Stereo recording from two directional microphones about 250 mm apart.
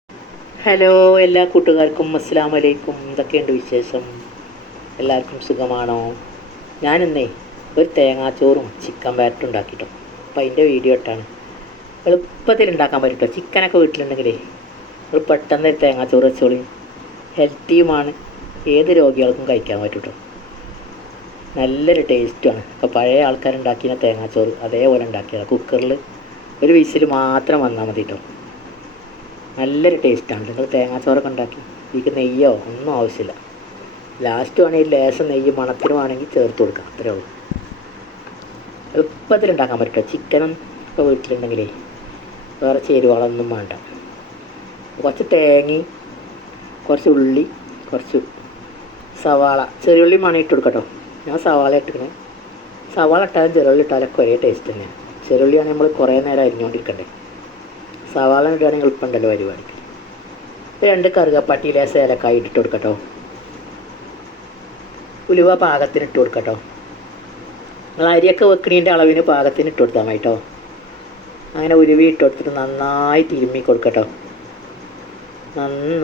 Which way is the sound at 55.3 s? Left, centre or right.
Left.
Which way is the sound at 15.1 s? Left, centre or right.
Left.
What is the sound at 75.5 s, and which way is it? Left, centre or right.
Speech, left.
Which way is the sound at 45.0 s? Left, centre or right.
Centre.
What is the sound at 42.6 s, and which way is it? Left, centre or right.
Speech, centre.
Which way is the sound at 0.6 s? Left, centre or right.
Centre.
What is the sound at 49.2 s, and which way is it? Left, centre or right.
Speech, centre.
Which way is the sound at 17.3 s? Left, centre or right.
Left.